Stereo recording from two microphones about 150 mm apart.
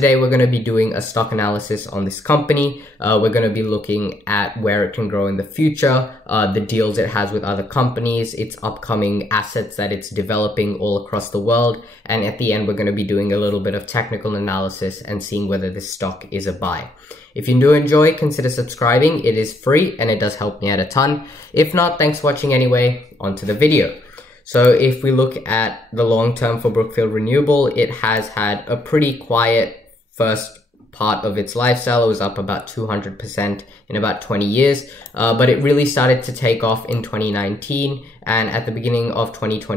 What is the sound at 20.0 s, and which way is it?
Speech, 20° left (ahead or behind).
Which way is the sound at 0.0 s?
15° left (ahead or behind).